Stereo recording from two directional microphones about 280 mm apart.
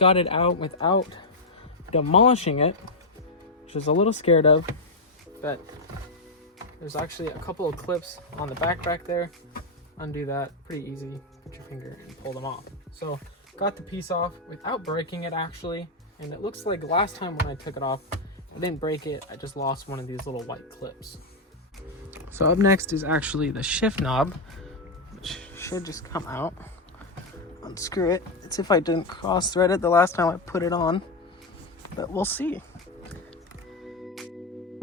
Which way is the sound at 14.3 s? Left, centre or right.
Centre.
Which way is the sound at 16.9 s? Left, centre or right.
Centre.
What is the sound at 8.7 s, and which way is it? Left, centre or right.
Speech, centre.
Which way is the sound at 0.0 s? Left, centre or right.
Centre.